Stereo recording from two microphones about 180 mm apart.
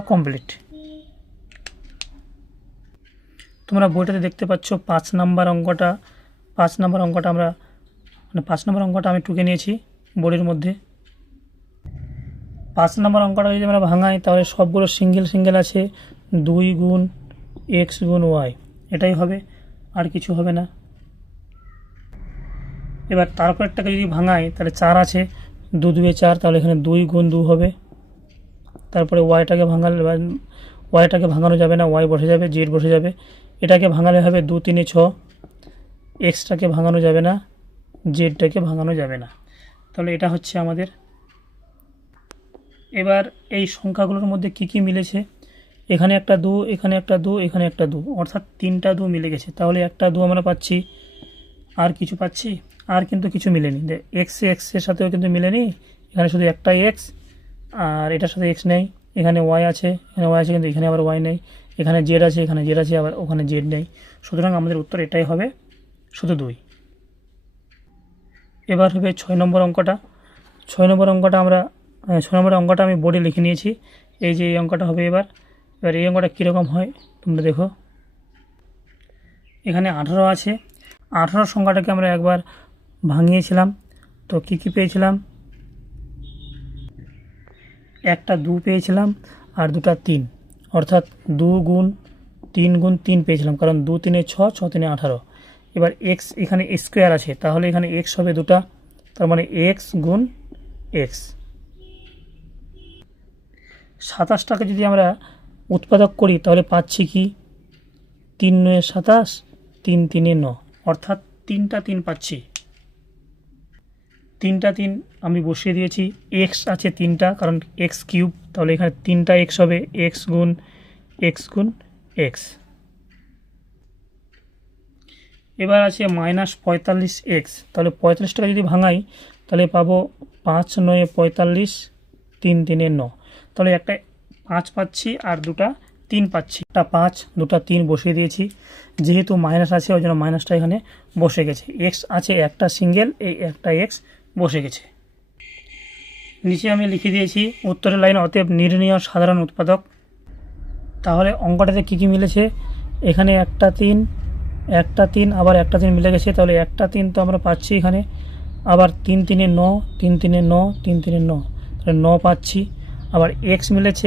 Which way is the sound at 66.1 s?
Centre (ahead or behind).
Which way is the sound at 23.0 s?
15° right (ahead or behind).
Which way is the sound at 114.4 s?
Centre (ahead or behind).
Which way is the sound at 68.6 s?
Centre (ahead or behind).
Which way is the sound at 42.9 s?
5° right (ahead or behind).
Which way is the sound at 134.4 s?
Centre (ahead or behind).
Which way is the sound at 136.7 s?
20° right (ahead or behind).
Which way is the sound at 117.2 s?
10° right (ahead or behind).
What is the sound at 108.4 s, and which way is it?
Speech, 30° right (ahead or behind).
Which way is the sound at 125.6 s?
5° right (ahead or behind).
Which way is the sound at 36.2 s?
25° right (ahead or behind).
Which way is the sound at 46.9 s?
25° right (ahead or behind).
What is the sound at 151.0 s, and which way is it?
Speech, centre (ahead or behind).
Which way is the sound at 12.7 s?
15° right (ahead or behind).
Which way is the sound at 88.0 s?
20° right (ahead or behind).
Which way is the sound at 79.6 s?
5° right (ahead or behind).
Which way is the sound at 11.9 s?
Centre (ahead or behind).